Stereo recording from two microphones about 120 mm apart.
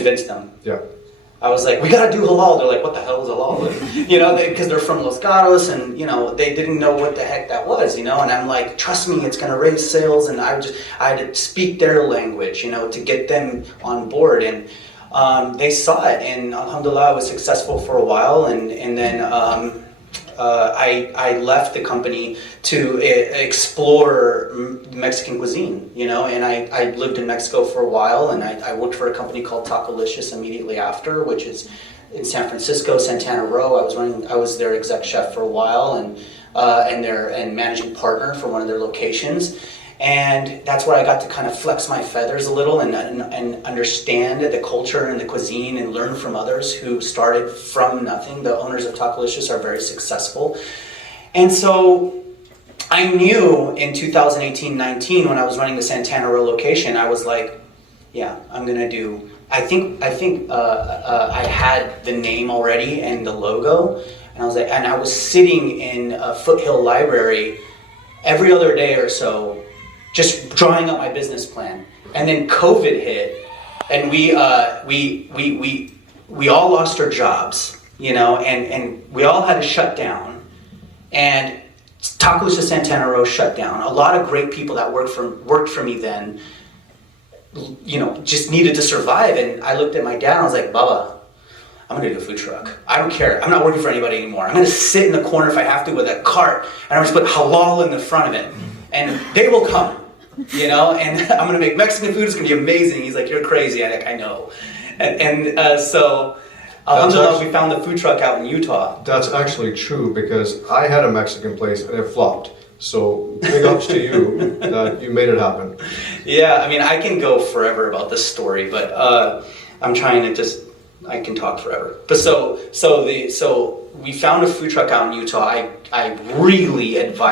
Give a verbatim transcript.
convince them. Yeah. I was like, we gotta do halal. They're like, what the hell is halal? You know, because they, they're from Los Gatos, and you know, they didn't know what the heck that was. You know, and I'm like, trust me, it's gonna raise sales. And I just, I had to speak their language, you know, to get them on board. And um, they saw it, and alhamdulillah, I was successful for a while. And and then um, uh, I I left the company to uh, explore Mexican cuisine, you know, and I, I lived in Mexico for a while, and I, I worked for a company called Tacolicious immediately after, which is in San Francisco, Santana Row. I was running, I was their exec chef for a while, and uh, and their and managing partner for one of their locations, and that's where I got to kind of flex my feathers a little and and, and understand the culture and the cuisine and learn from others who started from nothing. The owners of Tacolicious are very successful, and so I knew in two thousand eighteen nineteen when I was running the Santana Row location, I was like, yeah, I'm gonna do, I think I think uh, uh, I had the name already and the logo, and I was like, and I was sitting in a Foothill Library every other day or so, just drawing up my business plan. And then COVID hit, and we uh, we we we we all lost our jobs, you know, and, and we all had to shut down, and Tacolicious Santana Row shut down. A lot of great people that worked for worked for me then, you know, just needed to survive. And I looked at my dad and I was like, Baba, I'm gonna do a food truck. I don't care. I'm not working for anybody anymore. I'm gonna sit in the corner if I have to with a cart, and I'm just put halal in the front of it, and they will come, you know. And I'm gonna make Mexican food. It's gonna be amazing. He's like, you're crazy. I like, I know. And, and uh, so. Alhamdulillah, we found the food truck out in Utah. That's actually true, because I had a Mexican place and it flopped. So big ups to you that you made it happen. Yeah, I mean, I can go forever about this story, but uh, I'm trying to just, I can talk forever. But so, so the, so we found a food truck out in Utah. I, I really advise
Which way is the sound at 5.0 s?
50° left (ahead or behind).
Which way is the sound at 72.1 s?
50° left (ahead or behind).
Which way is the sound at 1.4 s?
50° left (ahead or behind).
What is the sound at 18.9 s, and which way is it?
A man's voice, 50° left (ahead or behind).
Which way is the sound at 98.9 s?
45° left (ahead or behind).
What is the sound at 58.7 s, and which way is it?
A man's voice, 50° left (ahead or behind).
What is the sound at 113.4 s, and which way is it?
A man's voice, 50° left (ahead or behind).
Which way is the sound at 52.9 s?
50° left (ahead or behind).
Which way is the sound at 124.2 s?
50° left (ahead or behind).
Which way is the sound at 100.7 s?
45° left (ahead or behind).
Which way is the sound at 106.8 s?
45° left (ahead or behind).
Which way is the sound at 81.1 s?
55° left (ahead or behind).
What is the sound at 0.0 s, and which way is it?
A man's voice, 50° left (ahead or behind).